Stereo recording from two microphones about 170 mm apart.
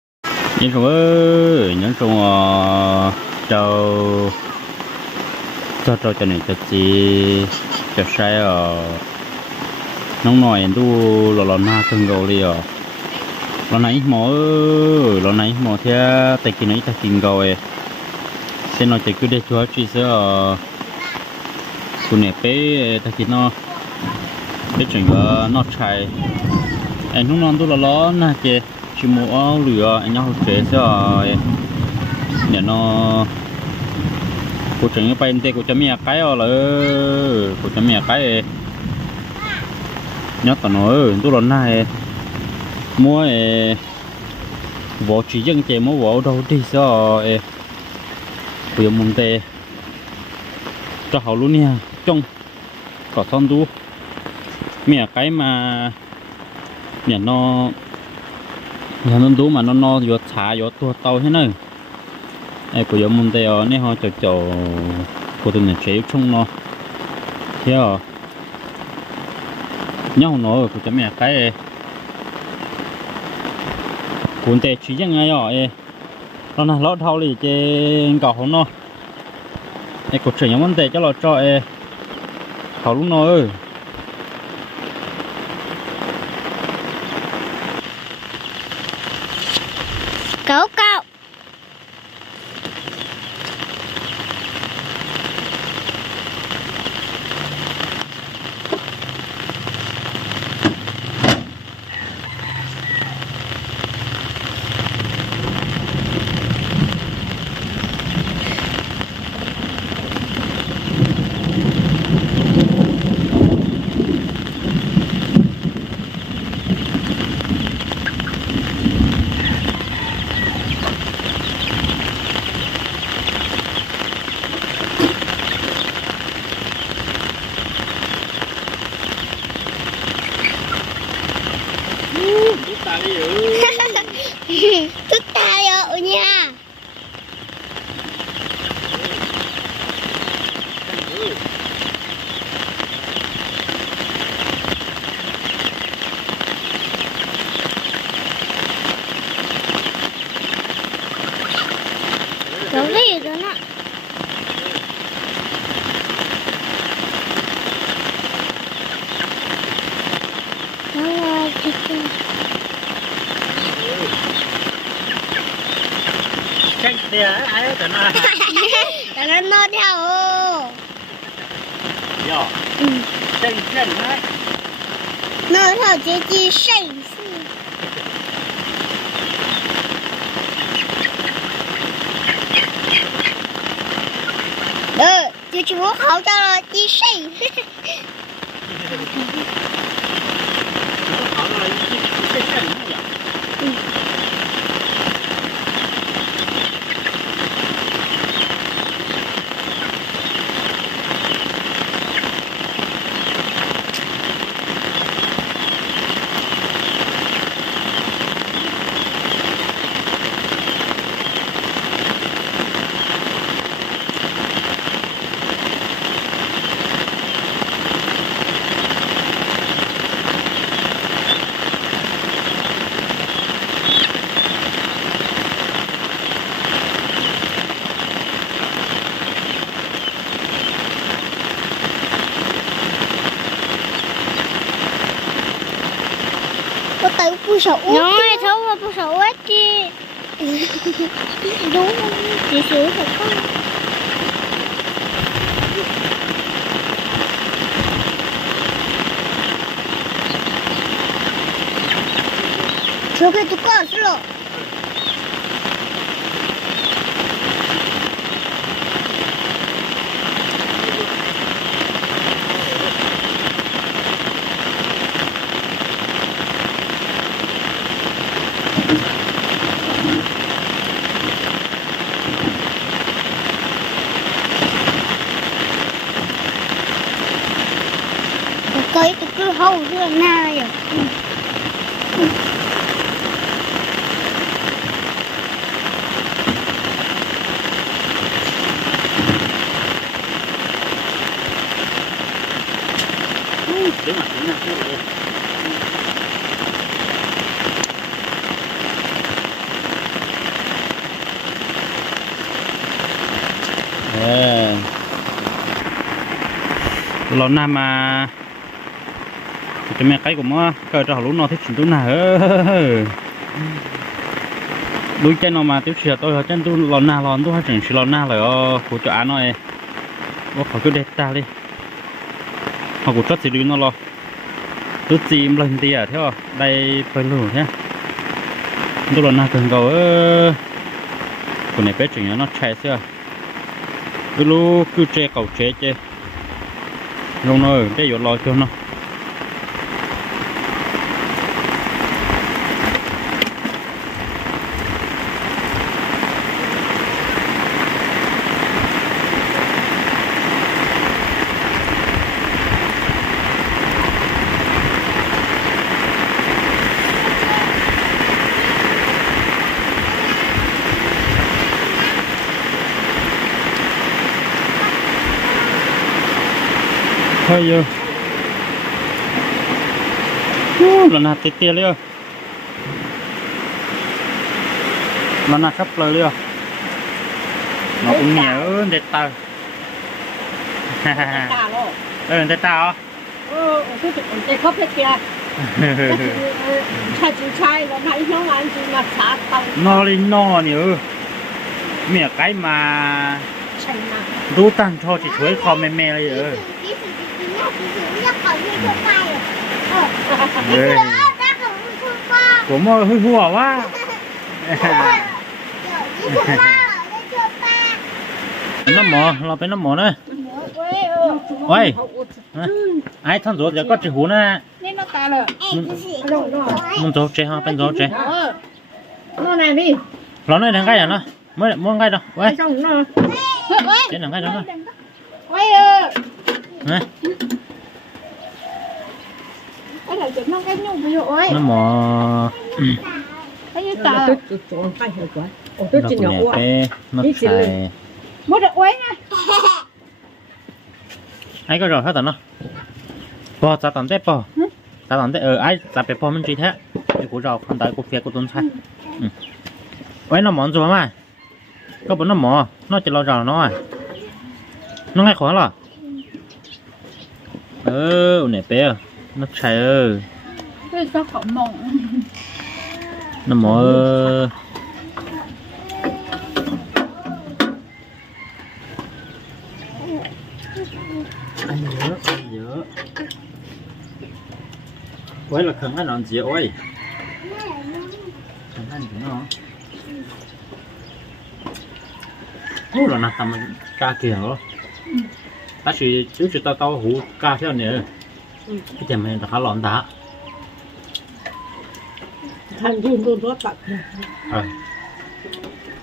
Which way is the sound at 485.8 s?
15° left (ahead or behind).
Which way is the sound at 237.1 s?
40° right (ahead or behind).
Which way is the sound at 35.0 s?
30° left (ahead or behind).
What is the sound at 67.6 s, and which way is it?
Speech, 35° left (ahead or behind).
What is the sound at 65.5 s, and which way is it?
Speech, 35° left (ahead or behind).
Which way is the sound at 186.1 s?
35° right (ahead or behind).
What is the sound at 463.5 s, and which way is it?
Speech, 5° right (ahead or behind).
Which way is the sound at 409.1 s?
Centre (ahead or behind).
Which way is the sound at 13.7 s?
25° left (ahead or behind).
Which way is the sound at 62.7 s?
25° left (ahead or behind).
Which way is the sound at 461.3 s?
5° right (ahead or behind).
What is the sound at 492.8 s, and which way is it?
Speech, 40° right (ahead or behind).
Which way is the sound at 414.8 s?
35° right (ahead or behind).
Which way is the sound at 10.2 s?
20° left (ahead or behind).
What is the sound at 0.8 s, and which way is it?
Speech, 5° left (ahead or behind).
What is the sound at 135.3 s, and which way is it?
Babbling, 45° right (ahead or behind).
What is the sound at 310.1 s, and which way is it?
Speech, 5° right (ahead or behind).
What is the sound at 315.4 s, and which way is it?
Speech, 20° right (ahead or behind).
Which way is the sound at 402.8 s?
5° right (ahead or behind).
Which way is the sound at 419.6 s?
70° right (ahead or behind).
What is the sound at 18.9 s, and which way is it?
Speech, 25° left (ahead or behind).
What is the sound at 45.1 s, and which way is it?
Speech, 30° left (ahead or behind).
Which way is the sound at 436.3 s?
15° left (ahead or behind).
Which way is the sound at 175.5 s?
60° right (ahead or behind).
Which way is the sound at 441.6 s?
10° left (ahead or behind).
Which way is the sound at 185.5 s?
35° right (ahead or behind).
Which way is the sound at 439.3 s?
65° right (ahead or behind).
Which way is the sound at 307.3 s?
10° right (ahead or behind).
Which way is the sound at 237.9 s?
10° left (ahead or behind).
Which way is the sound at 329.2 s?
35° right (ahead or behind).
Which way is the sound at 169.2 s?
50° right (ahead or behind).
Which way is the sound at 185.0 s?
50° right (ahead or behind).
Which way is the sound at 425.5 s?
35° right (ahead or behind).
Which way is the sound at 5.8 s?
10° left (ahead or behind).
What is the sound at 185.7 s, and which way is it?
A child's voice, 10° right (ahead or behind).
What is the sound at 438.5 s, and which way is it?
Speech, 40° right (ahead or behind).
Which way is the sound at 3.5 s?
20° left (ahead or behind).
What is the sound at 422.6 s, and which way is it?
Speech, 85° right.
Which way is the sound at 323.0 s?
35° right (ahead or behind).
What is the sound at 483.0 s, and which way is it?
Speech, 15° left (ahead or behind).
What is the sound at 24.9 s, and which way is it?
Speech, 30° left (ahead or behind).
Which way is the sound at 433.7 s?
35° right (ahead or behind).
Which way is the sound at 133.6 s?
50° right (ahead or behind).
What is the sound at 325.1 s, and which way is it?
Speech, 25° right (ahead or behind).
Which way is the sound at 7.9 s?
20° left (ahead or behind).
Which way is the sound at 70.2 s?
30° left (ahead or behind).